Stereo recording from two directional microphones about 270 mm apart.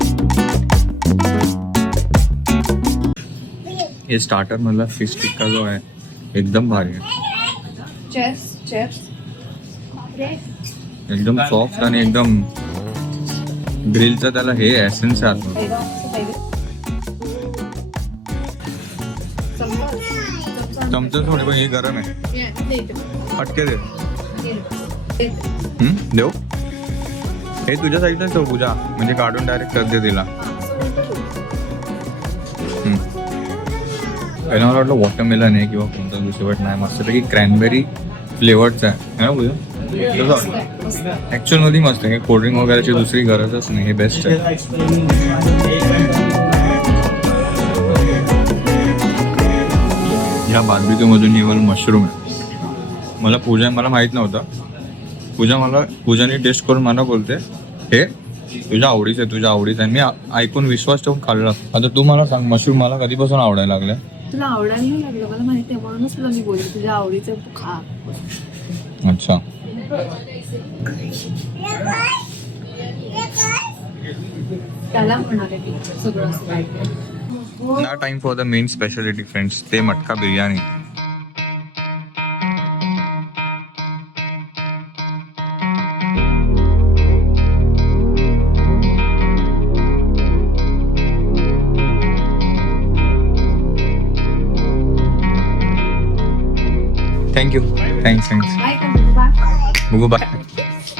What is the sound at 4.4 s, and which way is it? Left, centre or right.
Speech, right.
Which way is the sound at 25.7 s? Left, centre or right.
Centre.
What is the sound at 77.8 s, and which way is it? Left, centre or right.
Speech, centre.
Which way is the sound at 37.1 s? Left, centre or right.
Centre.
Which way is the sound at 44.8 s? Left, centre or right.
Centre.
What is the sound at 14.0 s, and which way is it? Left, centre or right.
Speech, centre.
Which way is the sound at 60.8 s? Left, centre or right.
Centre.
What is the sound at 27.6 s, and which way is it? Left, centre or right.
Speech, centre.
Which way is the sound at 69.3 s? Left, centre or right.
Right.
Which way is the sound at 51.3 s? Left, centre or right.
Centre.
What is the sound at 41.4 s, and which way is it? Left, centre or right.
Speech, centre.